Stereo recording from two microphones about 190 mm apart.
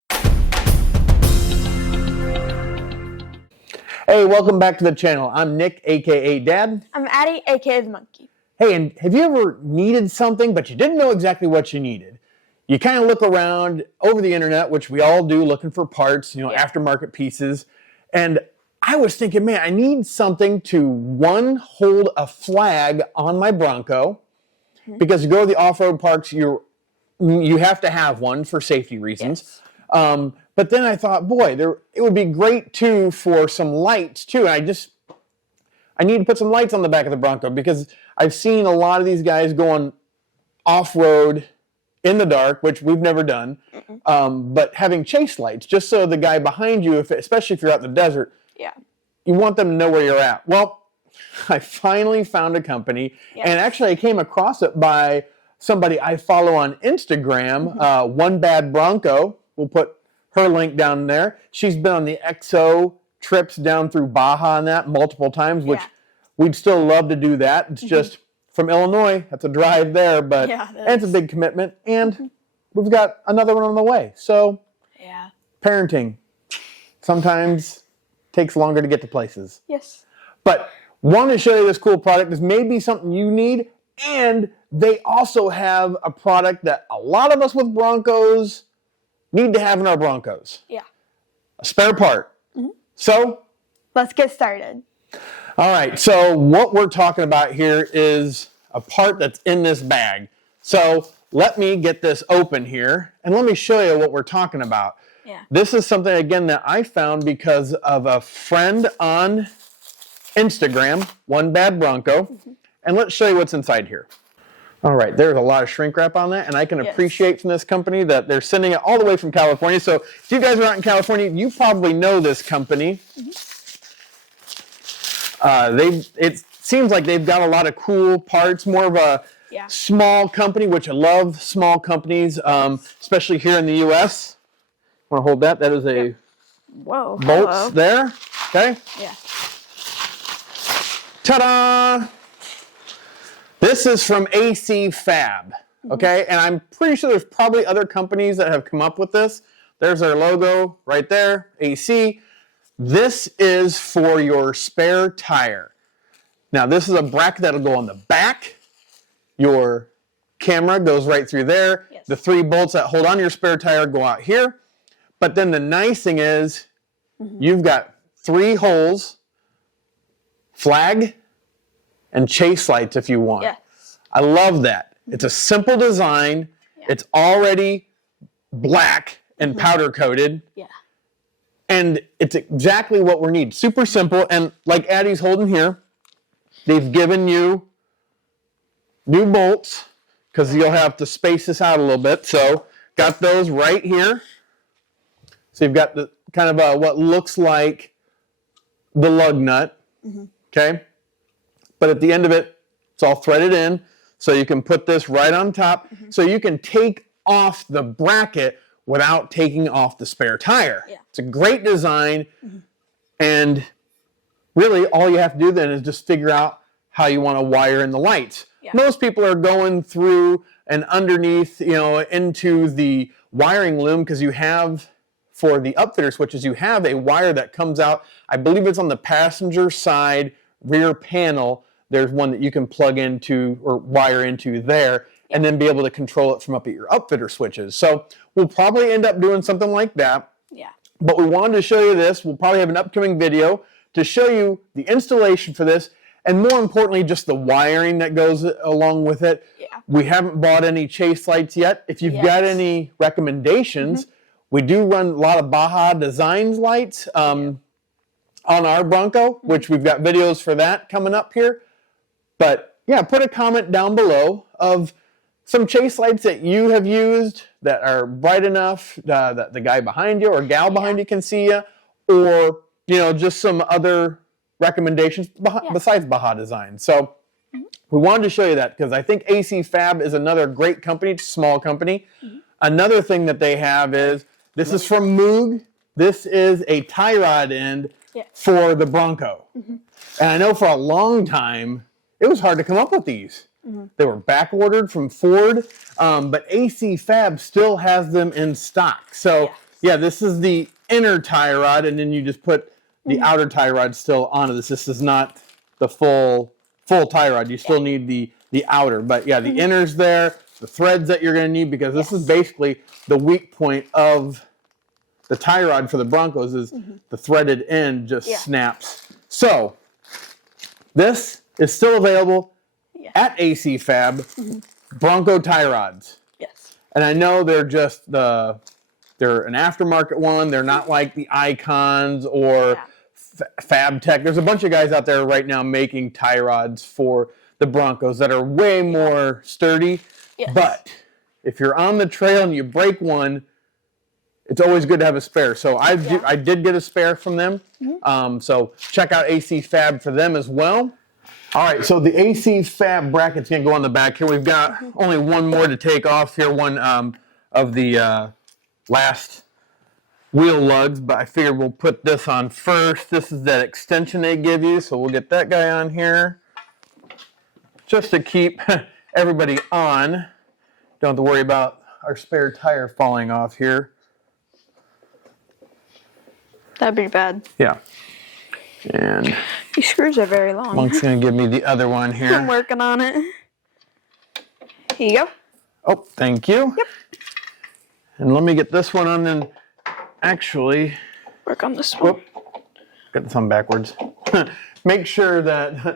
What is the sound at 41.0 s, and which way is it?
Speech, 30° right (ahead or behind).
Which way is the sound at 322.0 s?
50° right (ahead or behind).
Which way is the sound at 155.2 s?
70° right (ahead or behind).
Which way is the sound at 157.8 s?
55° right (ahead or behind).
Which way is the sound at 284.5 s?
55° right (ahead or behind).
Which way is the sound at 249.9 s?
65° right (ahead or behind).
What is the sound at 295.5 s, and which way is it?
Speech, 55° right (ahead or behind).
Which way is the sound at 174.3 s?
50° right (ahead or behind).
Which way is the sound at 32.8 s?
50° right (ahead or behind).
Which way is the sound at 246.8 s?
45° right (ahead or behind).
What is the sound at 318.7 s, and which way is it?
Speech, 55° right (ahead or behind).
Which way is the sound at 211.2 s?
70° right (ahead or behind).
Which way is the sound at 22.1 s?
40° right (ahead or behind).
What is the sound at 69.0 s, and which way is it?
Speech, 40° right (ahead or behind).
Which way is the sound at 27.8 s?
80° right.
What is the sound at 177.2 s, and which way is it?
Speech, 50° right (ahead or behind).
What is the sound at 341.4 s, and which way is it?
Speech, 65° right (ahead or behind).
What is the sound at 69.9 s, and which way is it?
Speech, 35° right (ahead or behind).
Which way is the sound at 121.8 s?
35° right (ahead or behind).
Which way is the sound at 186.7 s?
45° right (ahead or behind).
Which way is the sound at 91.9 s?
40° right (ahead or behind).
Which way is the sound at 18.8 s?
50° right (ahead or behind).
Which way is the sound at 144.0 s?
50° right (ahead or behind).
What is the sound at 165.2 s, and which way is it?
Speech, 75° right (ahead or behind).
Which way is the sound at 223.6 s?
90° right.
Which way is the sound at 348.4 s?
90° right.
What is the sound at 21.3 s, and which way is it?
A man's voice, 30° right (ahead or behind).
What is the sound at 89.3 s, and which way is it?
Speech, 30° right (ahead or behind).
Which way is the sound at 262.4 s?
40° right (ahead or behind).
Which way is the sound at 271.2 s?
50° right (ahead or behind).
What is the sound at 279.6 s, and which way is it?
Speech, 40° right (ahead or behind).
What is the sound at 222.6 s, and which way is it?
Speech, 70° right (ahead or behind).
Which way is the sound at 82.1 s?
30° right (ahead or behind).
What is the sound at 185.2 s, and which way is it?
Speech, 20° right (ahead or behind).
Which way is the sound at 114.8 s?
50° right (ahead or behind).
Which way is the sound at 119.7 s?
55° right (ahead or behind).